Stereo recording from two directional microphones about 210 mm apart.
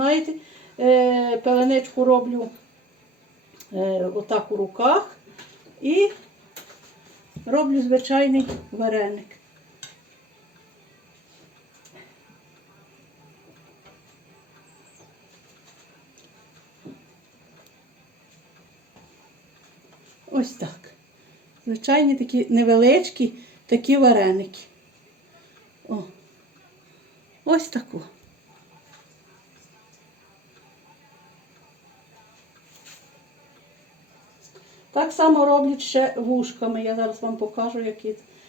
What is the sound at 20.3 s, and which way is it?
Speech, 45° right (ahead or behind).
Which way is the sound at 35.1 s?
30° right (ahead or behind).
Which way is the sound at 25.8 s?
45° right (ahead or behind).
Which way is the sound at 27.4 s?
50° right (ahead or behind).